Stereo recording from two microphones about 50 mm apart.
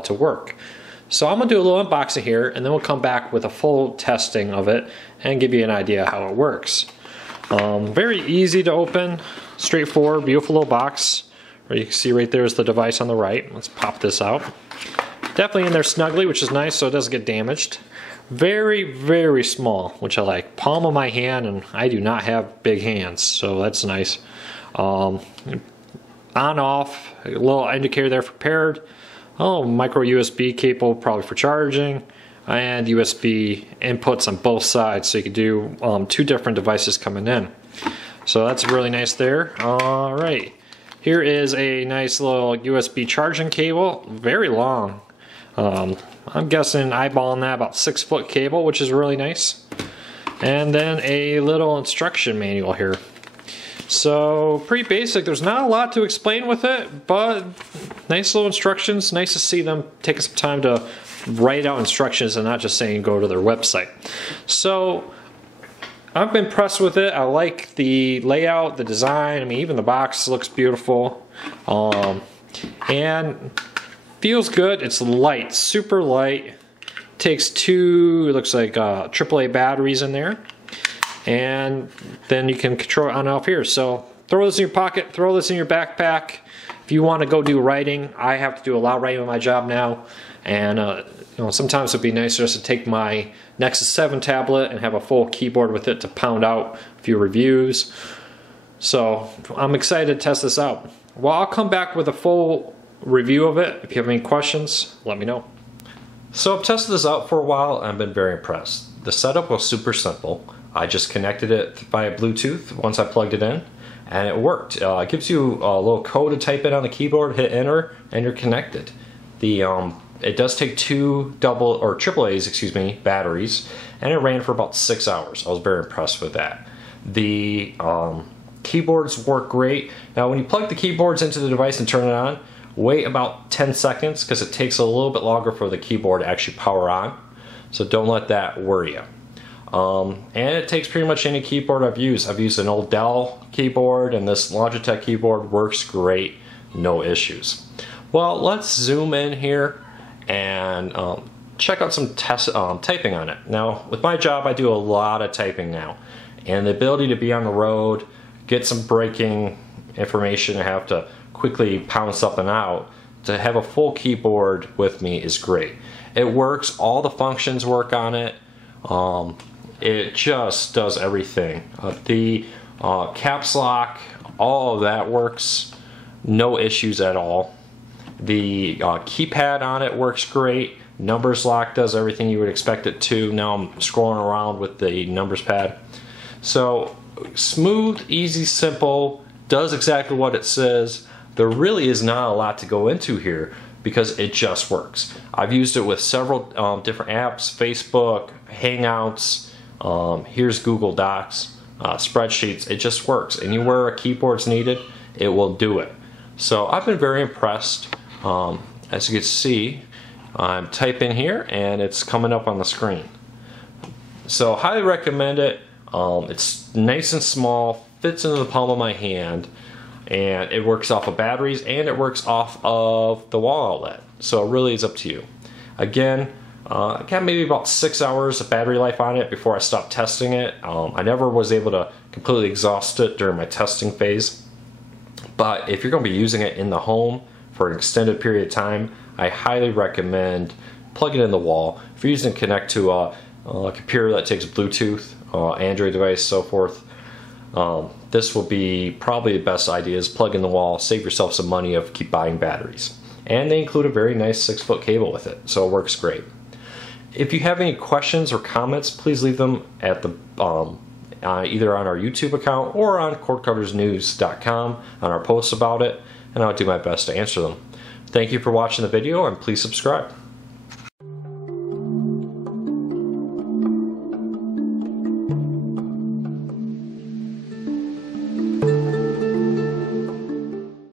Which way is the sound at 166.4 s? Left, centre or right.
Left.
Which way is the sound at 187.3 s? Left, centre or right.
Centre.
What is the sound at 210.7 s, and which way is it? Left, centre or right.
Speech, centre.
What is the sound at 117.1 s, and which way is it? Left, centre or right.
Speech, left.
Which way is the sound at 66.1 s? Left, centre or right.
Centre.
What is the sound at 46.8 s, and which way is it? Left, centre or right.
A man's voice, centre.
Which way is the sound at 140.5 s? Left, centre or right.
Left.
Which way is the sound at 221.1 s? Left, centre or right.
Left.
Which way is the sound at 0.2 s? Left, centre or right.
Centre.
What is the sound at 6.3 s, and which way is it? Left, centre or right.
Speech, right.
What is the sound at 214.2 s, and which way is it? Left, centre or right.
Speech, centre.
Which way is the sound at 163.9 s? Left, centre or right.
Centre.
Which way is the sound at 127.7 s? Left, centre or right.
Left.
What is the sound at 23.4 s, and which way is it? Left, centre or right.
Speech, centre.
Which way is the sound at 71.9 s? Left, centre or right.
Centre.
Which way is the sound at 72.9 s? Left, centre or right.
Centre.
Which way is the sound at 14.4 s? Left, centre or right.
Centre.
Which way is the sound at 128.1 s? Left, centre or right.
Centre.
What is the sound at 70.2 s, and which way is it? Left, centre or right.
Speech, centre.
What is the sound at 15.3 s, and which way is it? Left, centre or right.
Speech, centre.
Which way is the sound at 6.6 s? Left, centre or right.
Centre.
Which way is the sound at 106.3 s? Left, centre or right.
Centre.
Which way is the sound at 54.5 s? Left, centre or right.
Centre.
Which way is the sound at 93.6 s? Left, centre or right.
Centre.